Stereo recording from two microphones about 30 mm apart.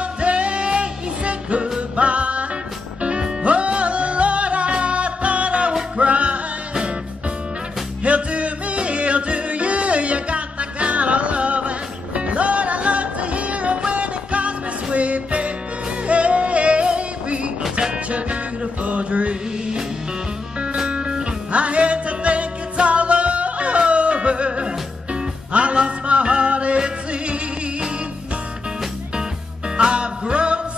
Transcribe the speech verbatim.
They said goodbye. Oh Lord, I thought I would cry. He'll do me, he'll do you. You got that kind of loving. Lord, I love to hear it when it calls me sweet baby. Such a beautiful dream. I hate to think it's all over. I lost my heart, it seems. I've grown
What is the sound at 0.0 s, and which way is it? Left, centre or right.
Music, right.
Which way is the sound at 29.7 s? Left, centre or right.
Right.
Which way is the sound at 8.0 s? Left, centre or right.
Right.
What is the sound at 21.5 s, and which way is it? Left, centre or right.
Music, right.